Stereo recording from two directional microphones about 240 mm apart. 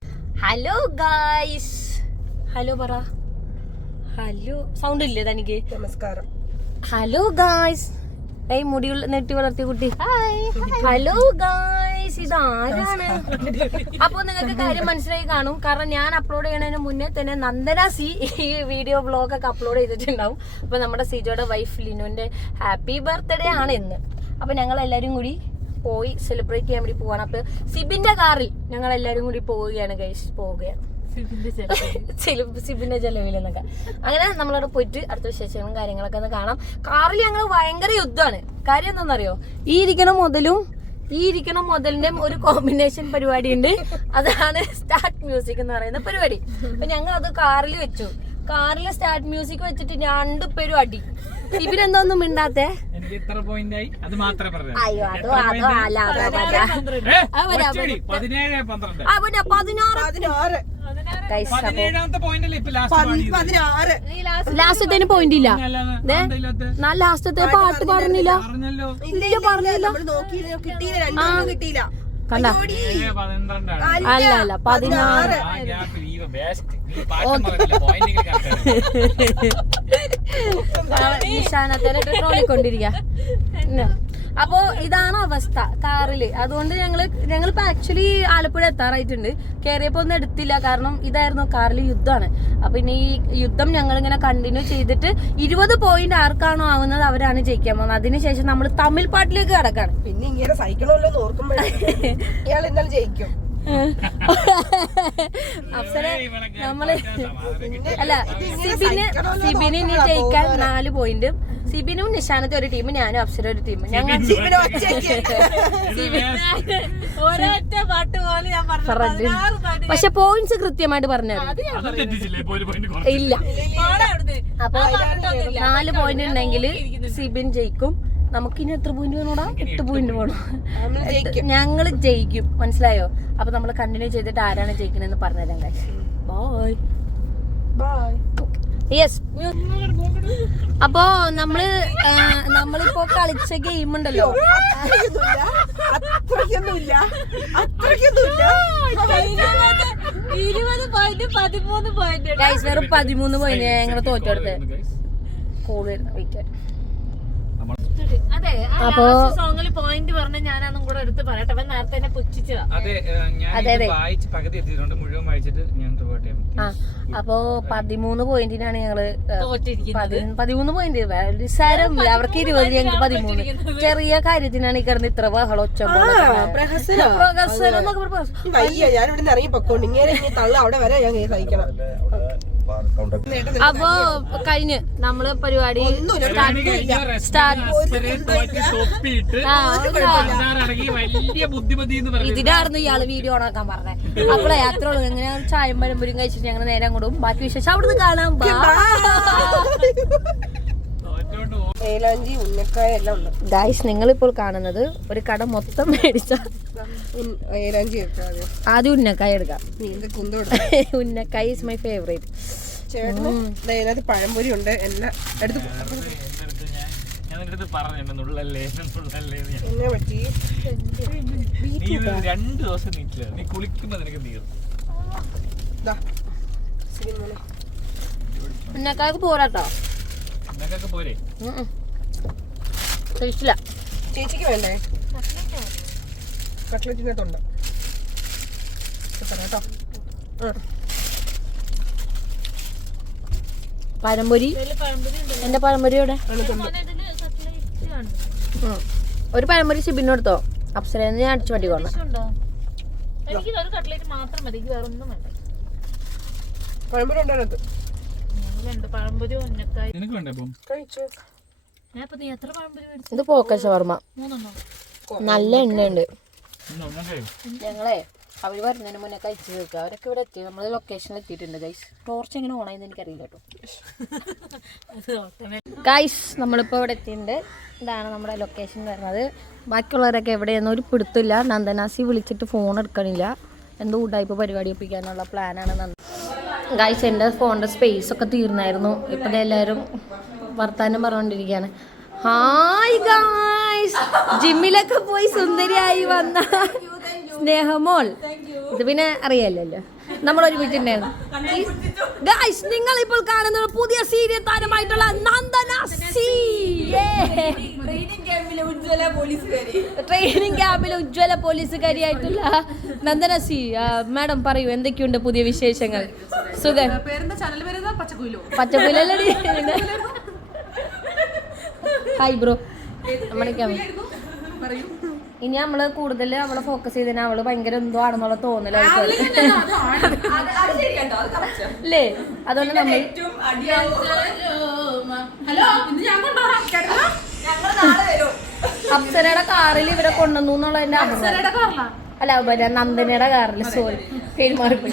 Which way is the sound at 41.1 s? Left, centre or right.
Centre.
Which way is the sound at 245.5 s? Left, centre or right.
Centre.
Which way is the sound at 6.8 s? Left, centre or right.
Left.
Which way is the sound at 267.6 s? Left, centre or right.
Centre.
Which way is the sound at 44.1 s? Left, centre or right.
Centre.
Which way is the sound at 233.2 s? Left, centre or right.
Centre.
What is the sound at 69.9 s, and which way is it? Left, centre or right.
Speech, left.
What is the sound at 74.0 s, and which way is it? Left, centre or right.
Speech, centre.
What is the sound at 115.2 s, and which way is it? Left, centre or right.
Speech, right.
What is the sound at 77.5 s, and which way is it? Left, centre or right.
Speech, right.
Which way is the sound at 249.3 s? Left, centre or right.
Centre.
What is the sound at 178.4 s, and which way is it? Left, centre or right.
Speech, right.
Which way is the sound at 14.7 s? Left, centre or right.
Centre.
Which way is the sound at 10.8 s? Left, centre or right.
Centre.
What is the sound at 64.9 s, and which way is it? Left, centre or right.
Speech, right.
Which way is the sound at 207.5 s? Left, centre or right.
Left.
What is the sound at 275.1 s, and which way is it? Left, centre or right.
Speech, left.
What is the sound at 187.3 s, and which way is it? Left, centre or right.
Speech, centre.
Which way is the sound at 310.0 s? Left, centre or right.
Centre.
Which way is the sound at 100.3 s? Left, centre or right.
Right.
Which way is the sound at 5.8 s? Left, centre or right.
Centre.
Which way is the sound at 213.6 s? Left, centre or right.
Right.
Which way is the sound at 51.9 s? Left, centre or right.
Centre.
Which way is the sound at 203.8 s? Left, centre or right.
Centre.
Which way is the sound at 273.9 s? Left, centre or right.
Centre.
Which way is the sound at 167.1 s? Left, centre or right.
Centre.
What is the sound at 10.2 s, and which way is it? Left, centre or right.
A child's voice, left.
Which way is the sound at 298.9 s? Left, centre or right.
Centre.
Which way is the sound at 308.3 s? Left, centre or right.
Right.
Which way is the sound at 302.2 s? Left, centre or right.
Centre.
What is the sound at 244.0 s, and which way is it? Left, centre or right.
A woman's voice, centre.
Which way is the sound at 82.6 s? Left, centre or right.
Centre.